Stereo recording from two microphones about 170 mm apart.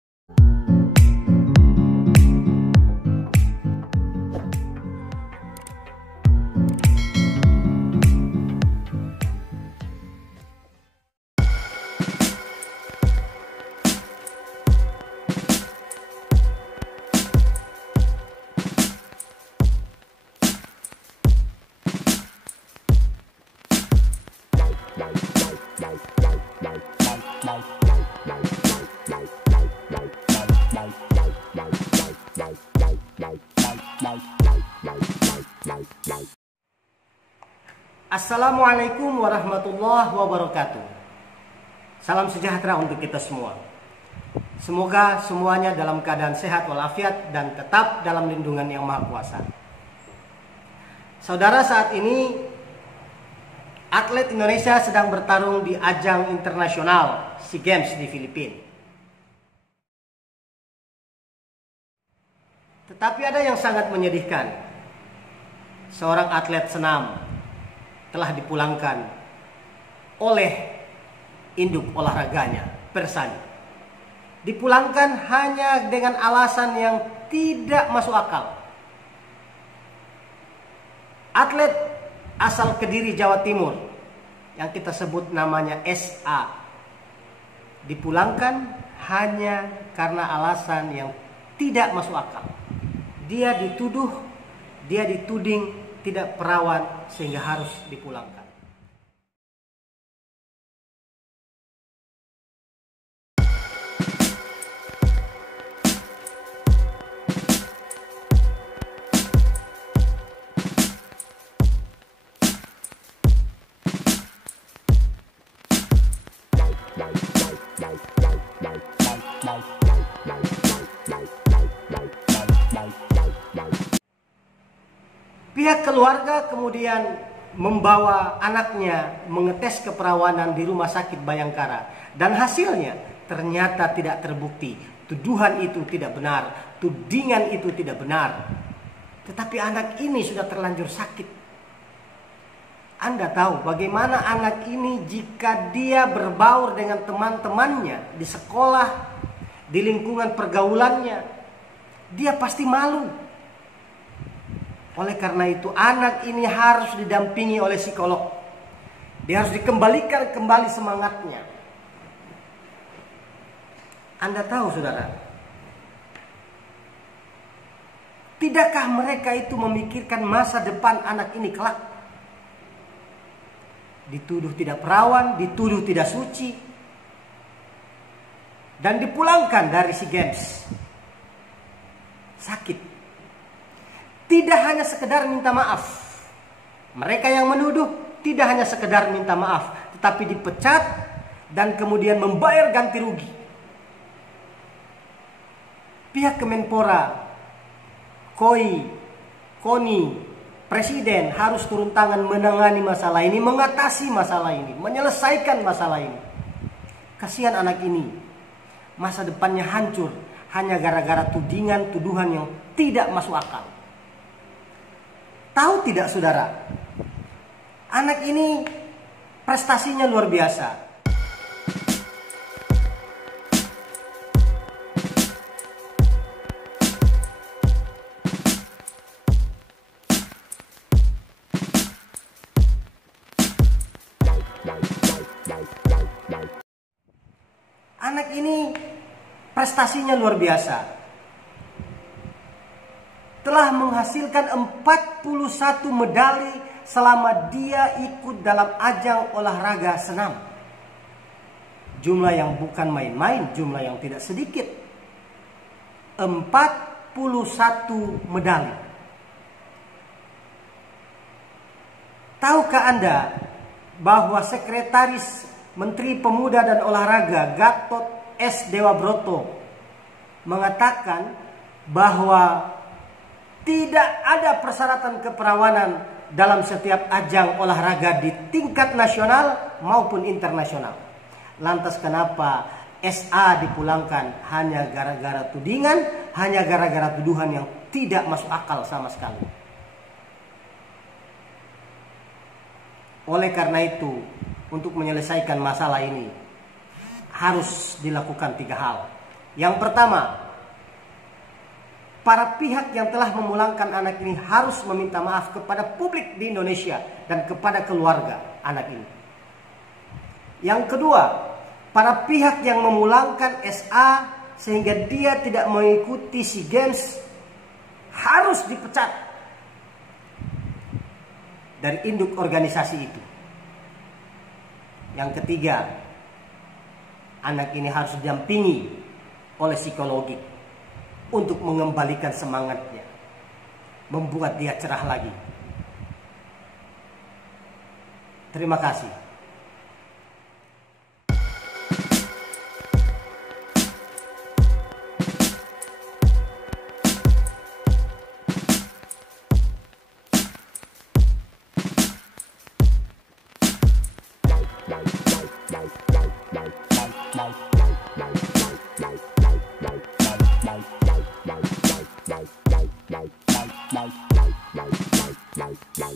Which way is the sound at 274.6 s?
15° right (ahead or behind).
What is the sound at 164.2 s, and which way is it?
A woman's voice, 10° right (ahead or behind).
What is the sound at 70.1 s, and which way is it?
A man's voice, 10° right (ahead or behind).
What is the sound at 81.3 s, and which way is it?
A man's voice, 10° right (ahead or behind).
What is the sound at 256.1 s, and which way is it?
A man's voice, 10° right (ahead or behind).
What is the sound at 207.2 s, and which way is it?
A man's voice, 10° right (ahead or behind).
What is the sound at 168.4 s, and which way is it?
A woman's voice, 10° right (ahead or behind).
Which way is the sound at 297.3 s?
15° right (ahead or behind).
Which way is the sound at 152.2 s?
10° right (ahead or behind).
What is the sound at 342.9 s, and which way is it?
Music, centre (ahead or behind).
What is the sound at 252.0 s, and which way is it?
A man's voice, 10° right (ahead or behind).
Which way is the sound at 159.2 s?
10° right (ahead or behind).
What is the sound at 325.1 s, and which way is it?
A man's voice, 15° right (ahead or behind).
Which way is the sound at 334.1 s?
15° right (ahead or behind).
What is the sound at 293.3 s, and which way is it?
A man's voice, 15° right (ahead or behind).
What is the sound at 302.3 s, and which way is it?
A man's voice, 15° right (ahead or behind).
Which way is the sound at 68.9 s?
5° right (ahead or behind).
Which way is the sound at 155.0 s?
10° right (ahead or behind).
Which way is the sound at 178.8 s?
10° right (ahead or behind).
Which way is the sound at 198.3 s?
10° right (ahead or behind).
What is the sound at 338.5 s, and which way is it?
A man's voice, 15° right (ahead or behind).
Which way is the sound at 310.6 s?
15° right (ahead or behind).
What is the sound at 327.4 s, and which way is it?
A man's voice, 15° right (ahead or behind).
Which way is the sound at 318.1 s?
15° right (ahead or behind).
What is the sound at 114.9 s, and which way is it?
Music, centre (ahead or behind).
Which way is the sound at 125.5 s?
5° right (ahead or behind).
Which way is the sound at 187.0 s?
10° right (ahead or behind).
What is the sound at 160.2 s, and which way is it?
A woman's voice, 15° right (ahead or behind).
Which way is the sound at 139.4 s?
5° right (ahead or behind).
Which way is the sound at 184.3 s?
10° right (ahead or behind).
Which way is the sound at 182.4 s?
10° right (ahead or behind).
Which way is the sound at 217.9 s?
10° right (ahead or behind).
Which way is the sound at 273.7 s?
15° right (ahead or behind).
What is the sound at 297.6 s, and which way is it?
A man's voice, 15° right (ahead or behind).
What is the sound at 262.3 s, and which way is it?
A man's voice, 15° right (ahead or behind).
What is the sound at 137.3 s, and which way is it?
A man's voice, 10° right (ahead or behind).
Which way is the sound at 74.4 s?
5° right (ahead or behind).